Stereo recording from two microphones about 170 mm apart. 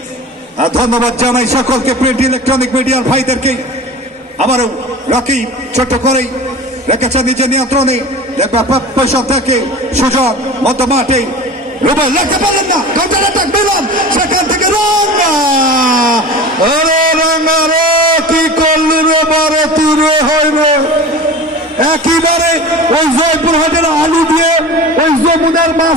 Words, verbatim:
ধন্যবাদ জানাই সকলকে, প্রিন্ট ইলেকট্রনিক মিডিয়ার ভাইদেরকে। আমারও রকি ছোট করেই রেখেছে নিজের নিয়ন্ত্রণে। পেছন থেকে সুজন মধ্য মাঠে রুবেল লিখতে পারলেন না, কাউন্টার অ্যাটাক মিলান, সেখান থেকে রঙা আরে রঙা রে কি করলি রে বারে তুই রে হইবে একেবারে ওই জয়পুরহাটের আলু দিয়ে ওই যমুনার মাছ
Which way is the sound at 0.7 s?
35° right (ahead or behind).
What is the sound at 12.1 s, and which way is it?
Speech, 50° right (ahead or behind).